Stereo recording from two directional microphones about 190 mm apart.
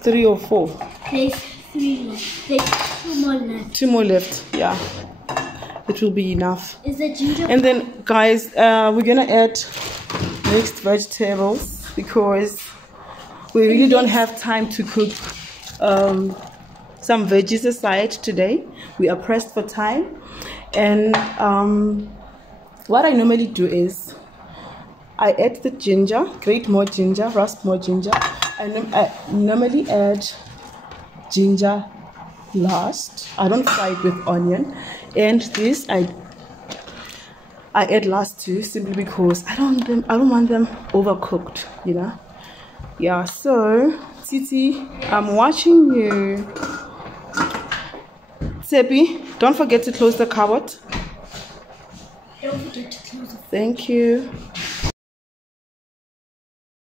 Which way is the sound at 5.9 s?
10° right (ahead or behind).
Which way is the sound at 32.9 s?
15° right (ahead or behind).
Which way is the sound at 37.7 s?
5° right (ahead or behind).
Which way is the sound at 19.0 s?
10° right (ahead or behind).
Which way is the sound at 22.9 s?
20° right (ahead or behind).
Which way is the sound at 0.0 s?
15° right (ahead or behind).